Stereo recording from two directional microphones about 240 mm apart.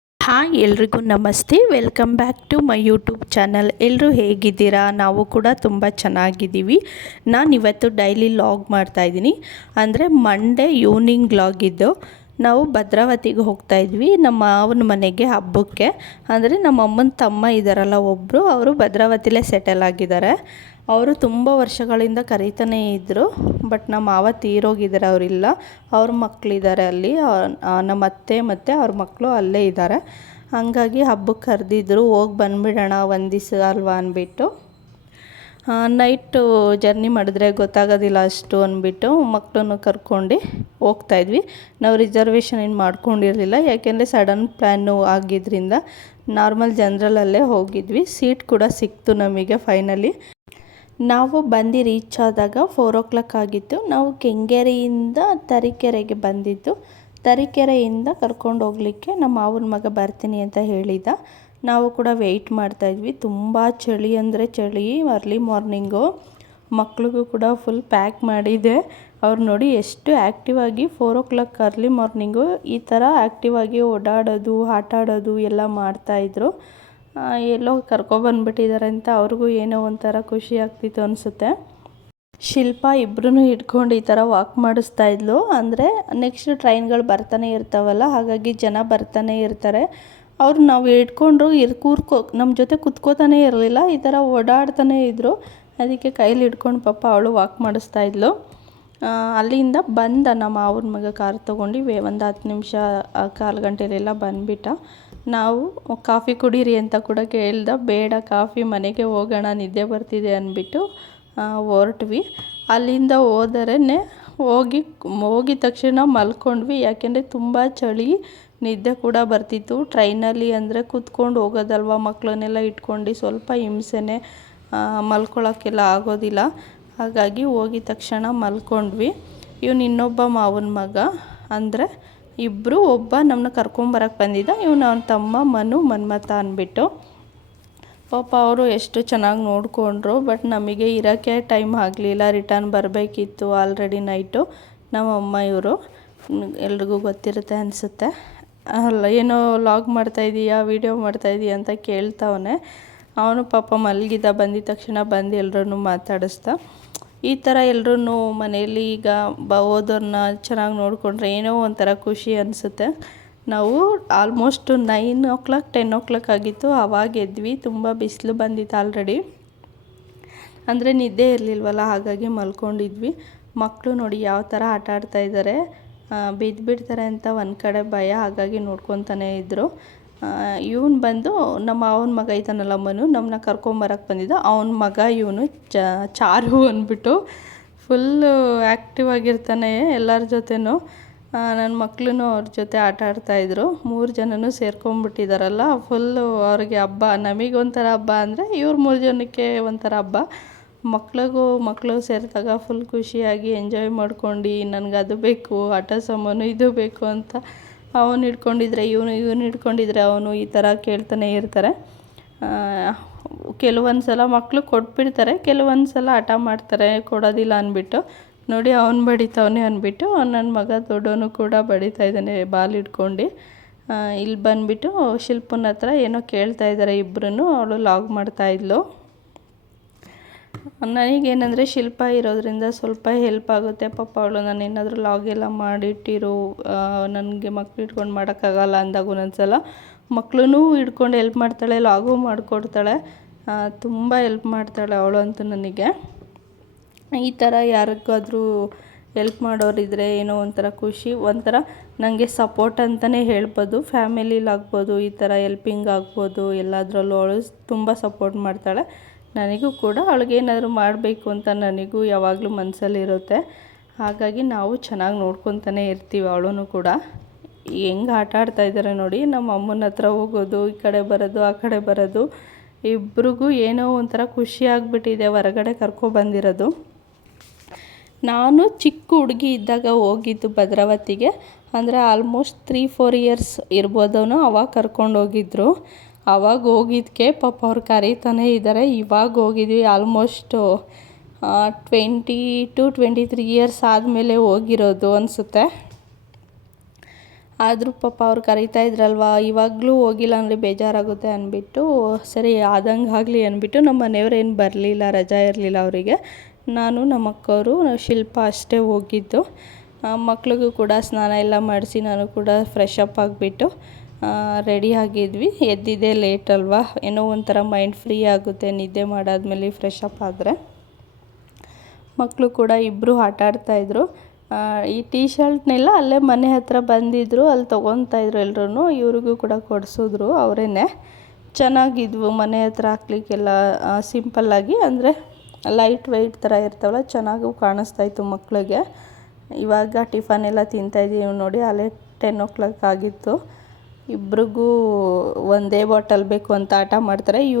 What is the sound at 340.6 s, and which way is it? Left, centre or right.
A woman's voice, centre.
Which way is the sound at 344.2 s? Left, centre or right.
Left.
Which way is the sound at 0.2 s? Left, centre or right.
Left.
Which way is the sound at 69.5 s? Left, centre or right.
Left.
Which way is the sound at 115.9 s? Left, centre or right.
Left.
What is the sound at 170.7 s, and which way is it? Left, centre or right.
A woman's voice, left.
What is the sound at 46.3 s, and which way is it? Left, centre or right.
A woman's voice, left.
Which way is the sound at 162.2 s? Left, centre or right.
Left.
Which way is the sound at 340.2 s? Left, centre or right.
Left.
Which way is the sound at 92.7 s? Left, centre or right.
Left.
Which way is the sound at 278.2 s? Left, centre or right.
Left.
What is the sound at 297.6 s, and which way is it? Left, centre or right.
A woman's voice, left.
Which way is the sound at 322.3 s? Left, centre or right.
Left.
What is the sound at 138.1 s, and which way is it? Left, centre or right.
Speech, left.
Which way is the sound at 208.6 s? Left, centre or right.
Left.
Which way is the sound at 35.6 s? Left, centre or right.
Left.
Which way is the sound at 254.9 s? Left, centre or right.
Left.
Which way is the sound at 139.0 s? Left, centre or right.
Left.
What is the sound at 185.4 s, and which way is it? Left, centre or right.
A woman's voice, left.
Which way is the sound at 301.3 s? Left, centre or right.
Left.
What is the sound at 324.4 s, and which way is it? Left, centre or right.
Speech, left.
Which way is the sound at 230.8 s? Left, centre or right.
Left.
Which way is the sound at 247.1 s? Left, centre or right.
Left.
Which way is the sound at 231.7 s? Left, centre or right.
Left.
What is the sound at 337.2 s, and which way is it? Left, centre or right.
Speech, left.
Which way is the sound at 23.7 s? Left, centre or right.
Left.